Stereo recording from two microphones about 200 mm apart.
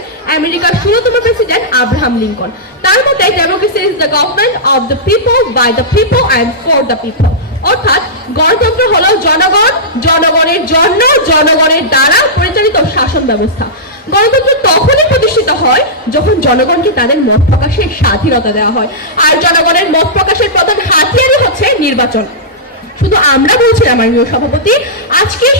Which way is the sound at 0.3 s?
50° left (ahead or behind).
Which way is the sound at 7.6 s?
50° left (ahead or behind).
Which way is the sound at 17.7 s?
45° left (ahead or behind).